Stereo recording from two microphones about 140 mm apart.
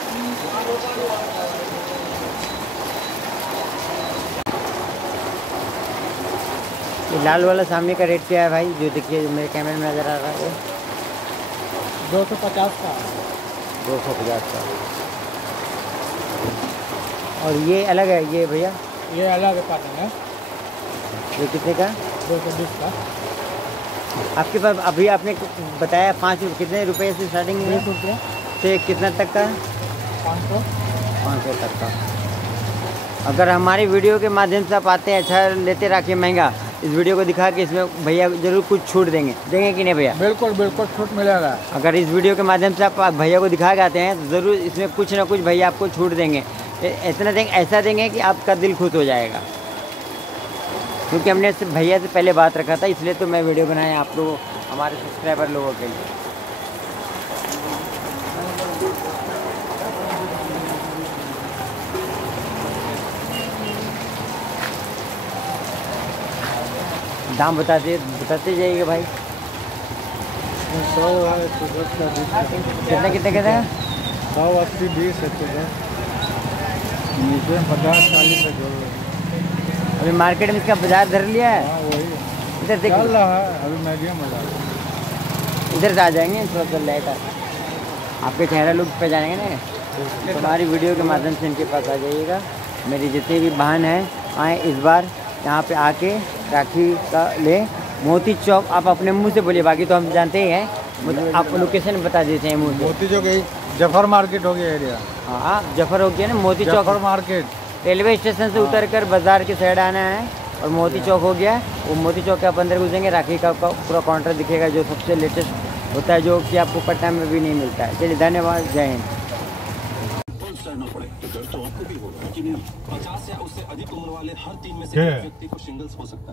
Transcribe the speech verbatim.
ये लाल वाला सामने का रेट क्या है भाई, जो देखिए मेरे कैमरे में नज़र आ रहा है? दो सौ पचास का। दो सौ पचास का। और ये अलग है ये भैया? ये अलग पैटर्न है। ये कितने का? दो सौ बीस का। आपके पास अभी आपने बताया पाँच कितने रुपए से स्टार्टिंग है? बीस रुपये से कितना तक का? पाँच सौ पाँच सौ तक का। अगर हमारी वीडियो के माध्यम से आप आते हैं, अच्छा लेते रखिए महंगा, इस वीडियो को दिखा के इसमें भैया जरूर कुछ छूट देंगे देंगे कि नहीं भैया? बिल्कुल बिल्कुल छूट मिलेगा। अगर इस वीडियो के माध्यम से आप भैया को दिखा के आते हैं तो ज़रूर इसमें कुछ ना कुछ भैया आपको छूट देंगे। इतना देंगे, ऐसा देंगे कि आपका दिल खुश हो जाएगा। क्योंकि हमने भैया से पहले बात रखा था, इसलिए तो मैं वीडियो बनाया आप लोग हमारे सब्सक्राइबर लोगों के लिए। दाम बताते बताते जाइएगा भाई। सौ कितने कितने कहते हैं? सौ अस्सी बीस है, नीचे पचास चालीस है। अभी मार्केट में इसका बाजार धर लिया है। हाँ वही इधर देख चल रहा है अभी मीडियम बाजार। इधर से आ जाएंगे थोड़ा सा लाइट, आपके चेहरा लोग पे जाएंगे ना। हमारी वीडियो के माध्यम से इनके पास आ जाइएगा। मेरी जितने भी बहन हैं आए इस बार यहाँ पे आके राखी का ले। मोती चौक आप अपने मुंह से बोलिए, बाकी तो हम जानते ही हैं, मतलब आप लोकेशन बता देते हैं मुंह से। मोती चौक जफर मार्केट हो गया एरिया। हाँ जफर हो गया ना, मोती चौक मार्केट रेलवे स्टेशन से उतर कर बाजार के साइड आना है और मोती चौक हो गया। वो मोती चौक के आप अंदर घुसेंगे, राखी का पूरा काउंटर दिखेगा जो सबसे लेटेस्ट होता है, जो कि आपको पटना में भी नहीं मिलता है। चलिए धन्यवाद, जय हिंद। पचास या उससे अधिक उम्र वाले हर तीन में से एक व्यक्ति को शिंगल्स हो सकता है।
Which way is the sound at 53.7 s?
90° left.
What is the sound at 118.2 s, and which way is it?
Speech, 5° right (ahead or behind).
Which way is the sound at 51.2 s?
Centre (ahead or behind).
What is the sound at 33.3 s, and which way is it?
Speech, 5° right (ahead or behind).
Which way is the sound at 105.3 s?
10° right (ahead or behind).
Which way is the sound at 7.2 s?
5° right (ahead or behind).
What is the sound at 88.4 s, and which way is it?
Speech, 15° right (ahead or behind).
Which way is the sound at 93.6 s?
5° left (ahead or behind).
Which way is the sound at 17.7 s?
15° right (ahead or behind).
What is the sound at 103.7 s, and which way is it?
Speech, 20° right (ahead or behind).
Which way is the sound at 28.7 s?
10° right (ahead or behind).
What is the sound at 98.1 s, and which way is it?
Speech, 5° left (ahead or behind).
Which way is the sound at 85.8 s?
Centre (ahead or behind).